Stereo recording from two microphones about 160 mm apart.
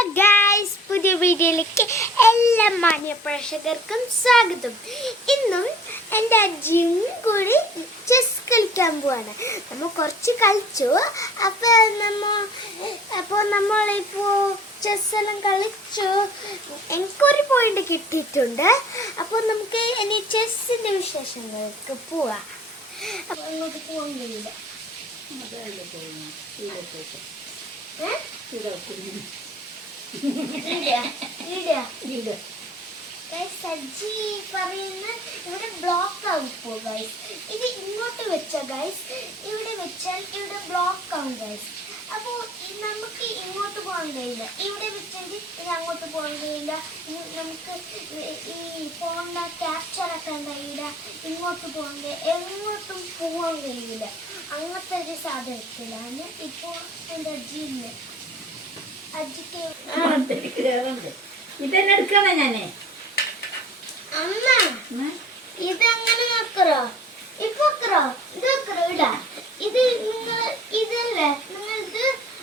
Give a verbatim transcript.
Guys, പുതിയ വീഡിയോയിലേക്ക് എല്ലാ മാന്യ പ്രേക്ഷകർക്കും സ്വാഗതം. ഇന്നും എൻ്റെ അജിയും കൂടി ചെസ് കളിക്കാൻ പോവാണ്. നമ്മൾ കുറച്ച് കളിച്ചു. അപ്പോൾ നമ്മൾ അപ്പോൾ നമ്മളിപ്പോൾ ചെസ്സെല്ലാം കളിച്ചു. എനിക്കൊരു പോയിന്റ് കിട്ടിയിട്ടുണ്ട്. അപ്പോൾ നമുക്ക് ഇനി ചെസ്സിൻ്റെ വിശേഷങ്ങൾക്ക് പോവാം. അപ്പോൾ അങ്ങോട്ട് പോകുന്നില്ല. സജ്ജി പറയുന്ന ഇവിടെ ബ്ലോക്ക് ആവും. ഇപ്പോൾ ഗൈസ് ഇത് ഇങ്ങോട്ട് വെച്ച ഗൈസ് ഇവിടെ വെച്ചാൽ ഇവിടെ ബ്ലോക്ക് ആവും ഗൈസ്. അപ്പോൾ നമുക്ക് ഇങ്ങോട്ട് പോകാൻ കഴിയില്ല. ഇവിടെ വെച്ചെങ്കിൽ ഇത് അങ്ങോട്ട് പോകാൻ കഴിയില്ല. നമുക്ക് ഈ ഫോണിനെ ക്യാപ്ചർ ആക്കാൻ കഴിയില്ല. ഇങ്ങോട്ട് പോകാൻ കഴിയില്ല. എങ്ങോട്ടും പോകാൻ കഴിയില്ല. അങ്ങനത്തെ ഒരു സാധനത്തിലാണ് ഇപ്പോൾ എൻ്റെ അജിന്ന്. അജിക്ക് ഇതെന്നെ എടുക്കണേ ഞാനേ അമ്മ ഇതങ്ങനെ നോക്കറോ ഇപ്പൊ ഇത് വെക്കറോ ഇടാ ഇത് നിങ്ങൾ ഇതല്ലേ നിങ്ങൾ ഇത്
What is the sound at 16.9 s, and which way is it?
A woman's voice, 10° left (ahead or behind).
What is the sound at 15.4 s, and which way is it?
A child's voice, 25° left (ahead or behind).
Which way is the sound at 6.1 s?
15° left (ahead or behind).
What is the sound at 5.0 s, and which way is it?
Speech, 5° left (ahead or behind).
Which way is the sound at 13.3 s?
10° left (ahead or behind).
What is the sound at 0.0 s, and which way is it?
Child singing, 10° left (ahead or behind).